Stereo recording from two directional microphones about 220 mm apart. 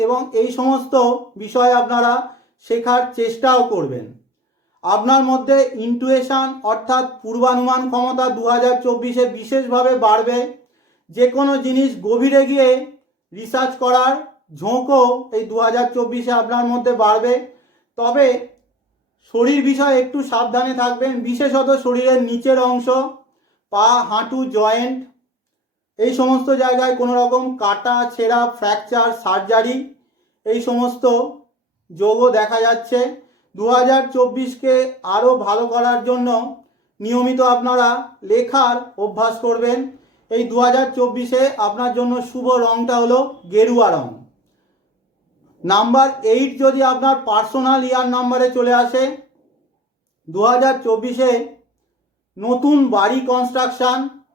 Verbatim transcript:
এবং এই সমস্ত বিষয় আপনারা শেখার চেষ্টাও করবেন। আপনার মধ্যে ইন্টুইশন অর্থাৎ পূর্বানুমান ক্ষমতা দু হাজার চব্বিশে বিশেষভাবে বাড়বে। যে কোনো জিনিস গভীরে গিয়ে রিসার্চ করার ঝোঁকও এই দু হাজার চব্বিশে আপনার মধ্যে বাড়বে। তবে শরীর বিষয়ে একটু সাবধানে থাকবেন, বিশেষত শরীরের নিচের অংশ, পা, হাঁটু, জয়েন্ট, এই সমস্ত জায়গায় কোনো রকম কাটা, ছেঁড়া, ফ্র্যাকচার, সার্জারি এই সমস্ত যোগও দেখা যাচ্ছে। দু হাজার চব্বিশকে আরও ভালো করার জন্য নিয়মিত আপনারা লেখার অভ্যাস করবেন। এই দু হাজার চব্বিশে আপনার জন্য শুভ রঙটা হলো গেরুয়া রং। নাম্বার এইট যদি আপনার পার্সোনাল ইয়ার নাম্বারে চলে আসে, দু হাজার চব্বিশে নতুন বাড়ি কনস্ট্রাকশান,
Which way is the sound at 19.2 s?
20° left (ahead or behind).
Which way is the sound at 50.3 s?
15° left (ahead or behind).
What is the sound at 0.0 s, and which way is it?
Speech, 15° left (ahead or behind).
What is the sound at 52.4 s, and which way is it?
Speech, 15° left (ahead or behind).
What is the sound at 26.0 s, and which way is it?
Speech, 15° left (ahead or behind).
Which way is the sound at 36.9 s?
15° left (ahead or behind).